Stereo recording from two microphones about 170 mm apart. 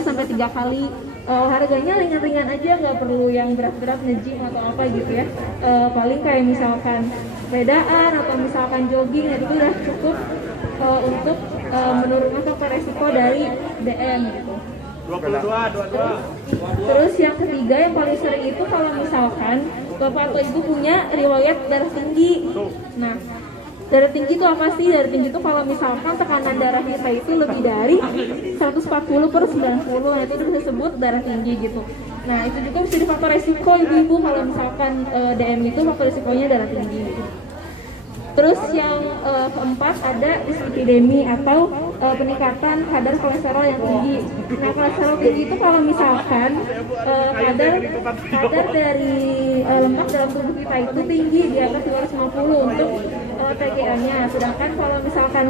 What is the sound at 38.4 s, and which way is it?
A woman's voice, 30° left (ahead or behind).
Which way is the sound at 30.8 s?
35° left (ahead or behind).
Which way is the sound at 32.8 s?
35° left (ahead or behind).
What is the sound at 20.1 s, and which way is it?
A woman's voice, 35° left (ahead or behind).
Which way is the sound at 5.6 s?
45° left (ahead or behind).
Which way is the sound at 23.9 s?
30° left (ahead or behind).